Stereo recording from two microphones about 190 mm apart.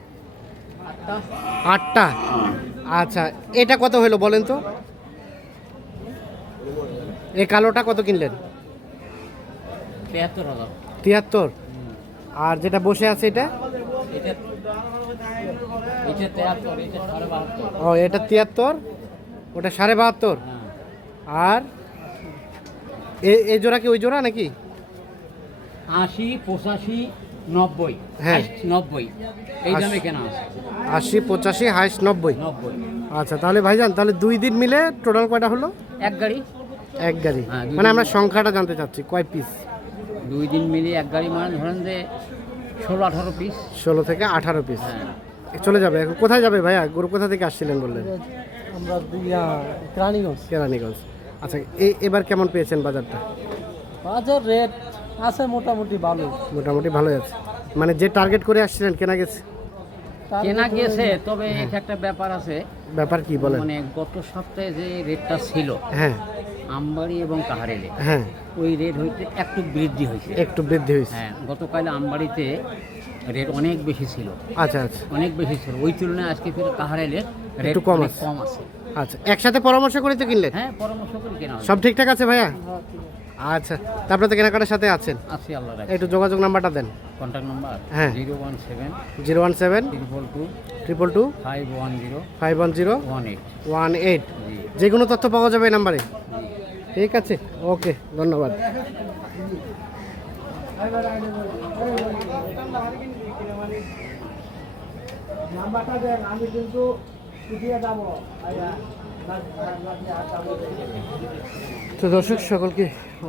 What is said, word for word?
আটটা। আচ্ছা, এটা কত হলো বলেন তো? এই কালোটা কত কিনলেন? তিয়াত্তর হাজার। তিয়াত্তর। আর যেটা বসে আছে এটা? ও, এটা তিয়াত্তর, ওটা সাড়ে বাহাত্তর। আর এই জোড়া কি ওই জোড়া নাকি? আশি, পঁচাশি, নব্বই। হ্যাঁ, নব্বই এই দামে কেনা আছে। আশি, পঁচাশি, হাইস্ট নব্বই। নব্বই। আচ্ছা, তাহলে ভাইজান তাহলে দুই দিন মিলে টোটাল কয়টা হলো? এক গাড়ি। এক গাড়ি মানে আমরা সংখ্যাটা জানতে চাচ্ছি, কয় পিস? দুই দিন মিলে এক গাড়ি মানে ধরেন যে ষোলো আঠারো পিস। ষোলো থেকে আঠারো পিস চলে যাবে। এখন কোথায় যাবে ভাইয়া? গরু কোথা থেকে আসছিলেন বললেন? আমরা কেরানীগঞ্জ। কেরানীগঞ্জ। আচ্ছা, এবার কেমন পেয়েছেন বাজারটা? বাজার রেট আছে মোটামুটি ভালো। মোটামুটি ভালোই আছে মানে যে টার্গেট করে আসছিলেন কেনা গেছে? কেনা গেছে, তবে একটা ব্যাপার আছে। ব্যাপার কি বলেন? মানে গত সপ্তাহে যে রেটটা ছিল, হ্যাঁ, আমবাড়ি এবং কাহারেলে, হ্যাঁ, ওই রেট হইতে একটু বৃদ্ধি হয়েছে। একটু বৃদ্ধি হয়েছে। হ্যাঁ, গতকাল আমবাড়িতে রেট অনেক বেশি ছিল। আচ্ছা আচ্ছা, অনেক বেশি ছিল। ওই তুলনায় আজকে ফের কাহারেলে রেট একটু কম আছে। কম আছে। আচ্ছা, একসাথে পরামর্শ করে তো কিনলেন? হ্যাঁ, পরামর্শ করে কেনা। সব ঠিকঠাক আছে ভাইয়া? আচ্ছা, তারপরে তো কেনাকাটার সাথে আছেন? আছি, আল্লাহ রাখে। একটু যোগাযোগ নাম্বারটা দেন। Contact number? হ্যাঁ, zero one seven zero one seven triple two triple two five one zero five one zero one eight one eight. যে কোনো তথ্য পাওয়া যাবে এই নাম্বারে? ঠিক আছে, ওকে, ধন্যবাদ। নাম্বারটা দেন, আমি কিন্তু দিয়ে যাবো। তো দর্শক সকলকে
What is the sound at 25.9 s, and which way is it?
A man's voice, 55° left (ahead or behind).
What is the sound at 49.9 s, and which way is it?
Speech, 20° left (ahead or behind).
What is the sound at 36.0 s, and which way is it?
Speech, 5° right (ahead or behind).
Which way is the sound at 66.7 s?
5° right (ahead or behind).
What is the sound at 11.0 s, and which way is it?
Speech, 5° left (ahead or behind).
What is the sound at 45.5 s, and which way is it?
Speech, 10° left (ahead or behind).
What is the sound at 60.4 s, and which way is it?
Speech, 5° right (ahead or behind).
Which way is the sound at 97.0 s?
10° right (ahead or behind).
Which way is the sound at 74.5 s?
10° left (ahead or behind).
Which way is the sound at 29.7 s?
Centre (ahead or behind).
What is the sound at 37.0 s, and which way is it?
Speech, 5° left (ahead or behind).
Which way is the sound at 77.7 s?
10° left (ahead or behind).